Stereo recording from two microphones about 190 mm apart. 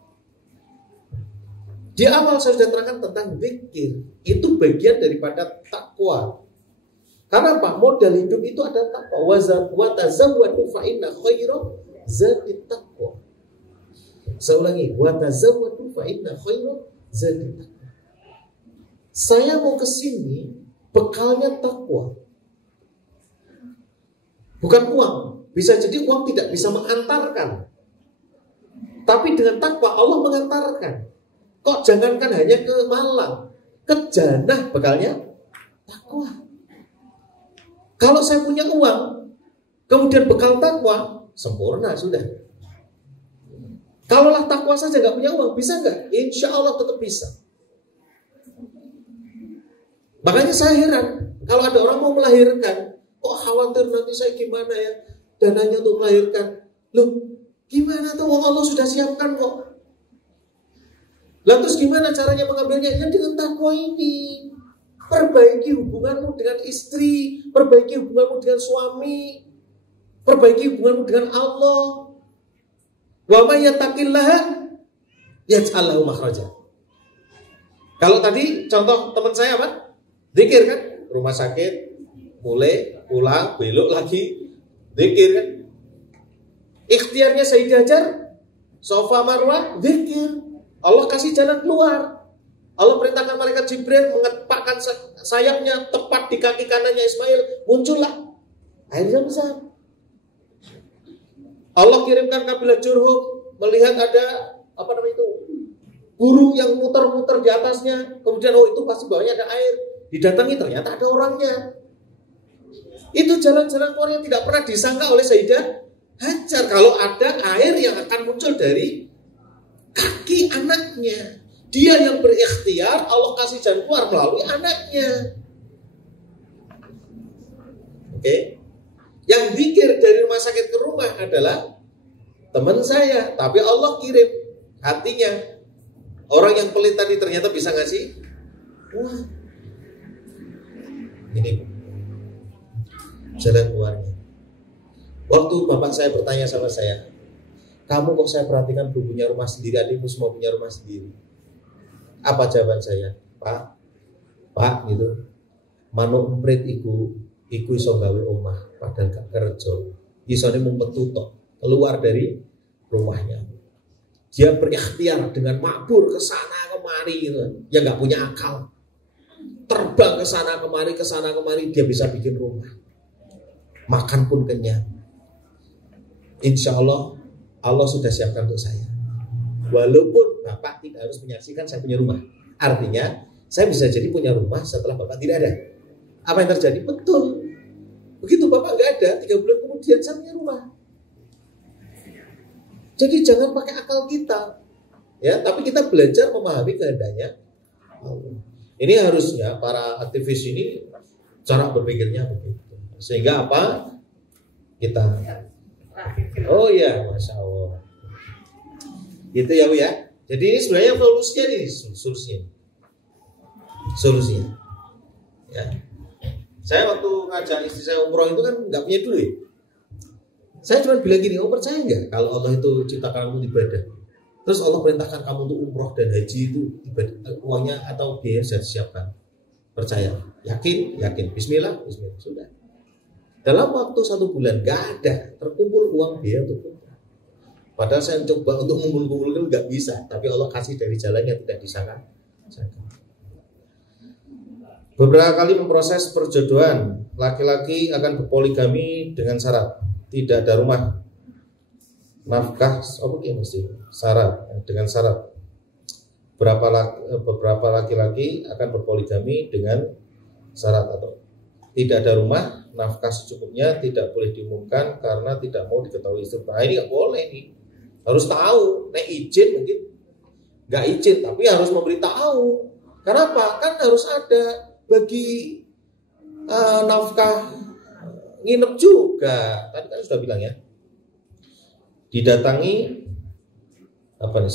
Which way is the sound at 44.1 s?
60° right (ahead or behind).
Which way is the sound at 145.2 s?
60° right (ahead or behind).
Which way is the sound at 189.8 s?
60° right (ahead or behind).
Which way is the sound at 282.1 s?
60° right (ahead or behind).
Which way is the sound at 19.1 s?
60° right (ahead or behind).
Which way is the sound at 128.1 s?
60° right (ahead or behind).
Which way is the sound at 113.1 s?
60° right (ahead or behind).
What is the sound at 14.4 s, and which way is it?
Speech, 55° right (ahead or behind).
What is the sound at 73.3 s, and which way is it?
A man's voice, 60° right (ahead or behind).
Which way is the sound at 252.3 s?
55° right (ahead or behind).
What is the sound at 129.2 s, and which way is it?
A man's voice, 60° right (ahead or behind).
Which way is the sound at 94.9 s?
60° right (ahead or behind).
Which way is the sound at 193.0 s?
55° right (ahead or behind).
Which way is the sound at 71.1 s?
60° right (ahead or behind).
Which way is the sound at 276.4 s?
60° right (ahead or behind).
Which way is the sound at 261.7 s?
60° right (ahead or behind).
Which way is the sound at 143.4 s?
60° right (ahead or behind).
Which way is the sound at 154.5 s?
60° right (ahead or behind).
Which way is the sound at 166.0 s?
55° right (ahead or behind).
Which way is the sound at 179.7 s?
55° right (ahead or behind).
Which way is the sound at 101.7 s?
60° right (ahead or behind).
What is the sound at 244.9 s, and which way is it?
A man's voice, 55° right (ahead or behind).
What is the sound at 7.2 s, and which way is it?
Speech, 55° right (ahead or behind).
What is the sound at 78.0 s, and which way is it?
A man's voice, 60° right (ahead or behind).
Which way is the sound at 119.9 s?
60° right (ahead or behind).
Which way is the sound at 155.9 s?
60° right (ahead or behind).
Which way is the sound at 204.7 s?
55° right (ahead or behind).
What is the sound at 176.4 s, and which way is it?
A man's voice, 60° right (ahead or behind).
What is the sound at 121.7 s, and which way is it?
A man's voice, 55° right (ahead or behind).